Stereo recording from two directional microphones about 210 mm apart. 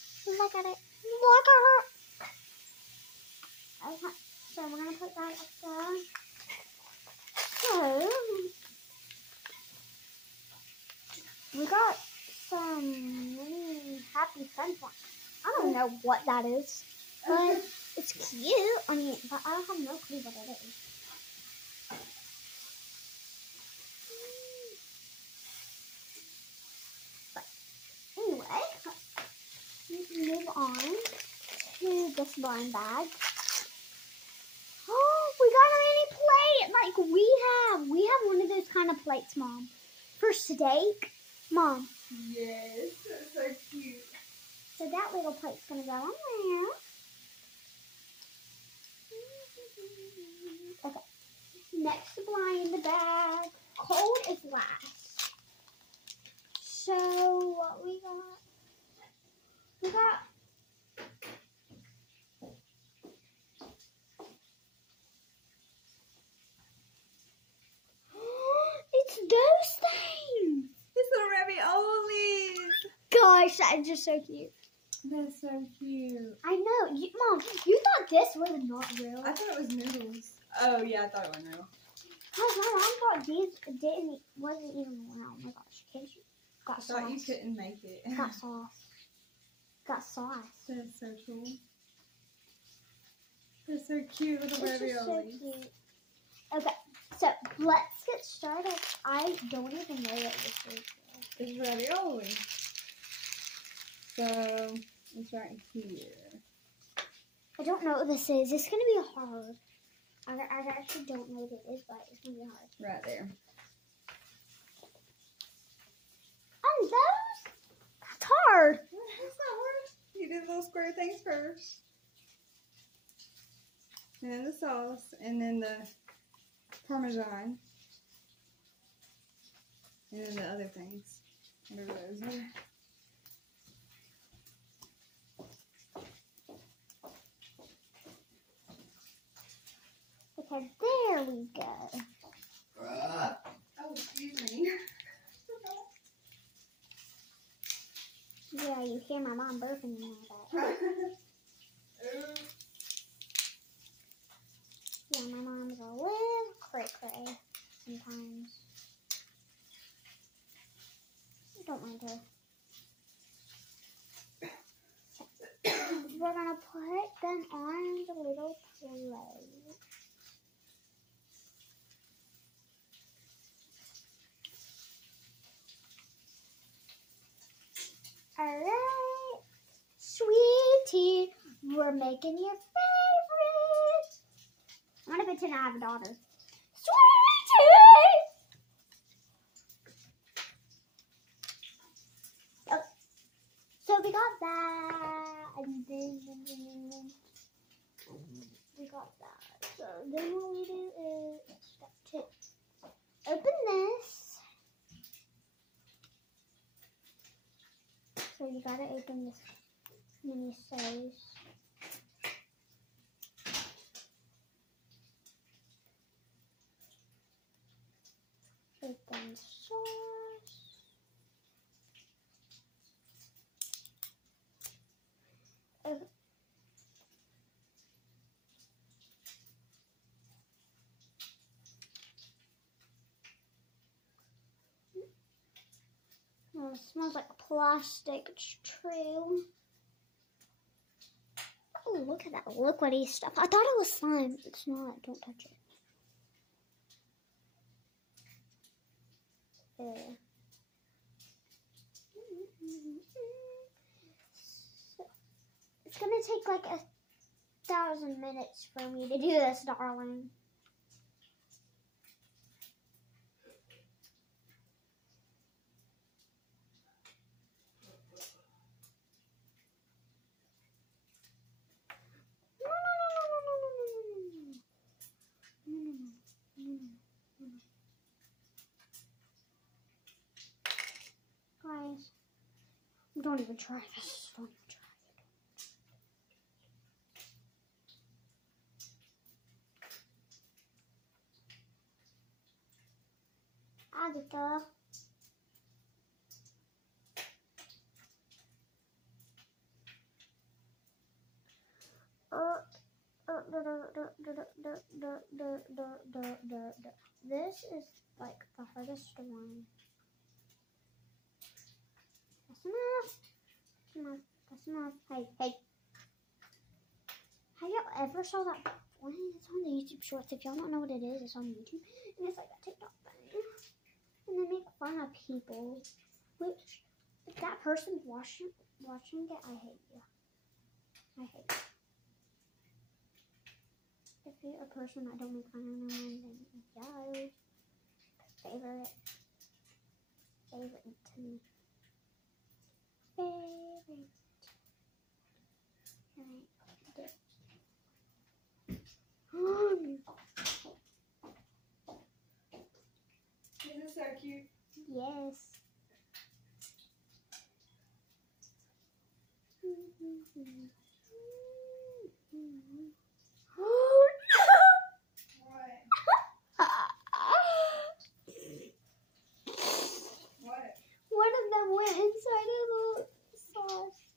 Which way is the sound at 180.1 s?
15° left (ahead or behind).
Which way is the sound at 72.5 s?
30° left (ahead or behind).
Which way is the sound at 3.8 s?
20° left (ahead or behind).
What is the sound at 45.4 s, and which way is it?
Speech, 10° left (ahead or behind).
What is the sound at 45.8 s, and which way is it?
Speech, 20° left (ahead or behind).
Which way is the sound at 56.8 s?
35° left (ahead or behind).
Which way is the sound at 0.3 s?
35° left (ahead or behind).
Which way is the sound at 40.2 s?
5° left (ahead or behind).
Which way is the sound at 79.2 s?
55° right (ahead or behind).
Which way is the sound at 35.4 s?
15° left (ahead or behind).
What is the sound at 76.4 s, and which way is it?
A child's voice, 15° left (ahead or behind).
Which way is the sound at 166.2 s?
5° left (ahead or behind).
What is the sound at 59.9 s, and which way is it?
Speech, 40° left (ahead or behind).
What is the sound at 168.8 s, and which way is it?
A child's voice, 15° left (ahead or behind).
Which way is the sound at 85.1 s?
25° left (ahead or behind).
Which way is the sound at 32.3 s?
15° left (ahead or behind).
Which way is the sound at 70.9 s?
50° right (ahead or behind).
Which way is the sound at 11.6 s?
20° left (ahead or behind).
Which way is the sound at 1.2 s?
25° left (ahead or behind).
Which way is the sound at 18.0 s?
30° left (ahead or behind).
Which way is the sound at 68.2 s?
35° left (ahead or behind).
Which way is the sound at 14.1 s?
15° left (ahead or behind).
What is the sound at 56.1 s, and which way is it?
Tick-tock, 20° left (ahead or behind).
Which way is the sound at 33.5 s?
Centre (ahead or behind).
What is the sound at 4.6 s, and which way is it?
Speech, 15° left (ahead or behind).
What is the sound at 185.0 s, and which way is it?
Speech, 10° left (ahead or behind).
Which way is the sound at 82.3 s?
20° left (ahead or behind).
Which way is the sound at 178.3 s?
Centre (ahead or behind).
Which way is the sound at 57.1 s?
20° left (ahead or behind).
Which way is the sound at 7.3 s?
15° left (ahead or behind).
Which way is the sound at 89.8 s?
20° left (ahead or behind).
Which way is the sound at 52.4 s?
25° left (ahead or behind).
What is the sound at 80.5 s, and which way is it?
A woman's voice, 55° right (ahead or behind).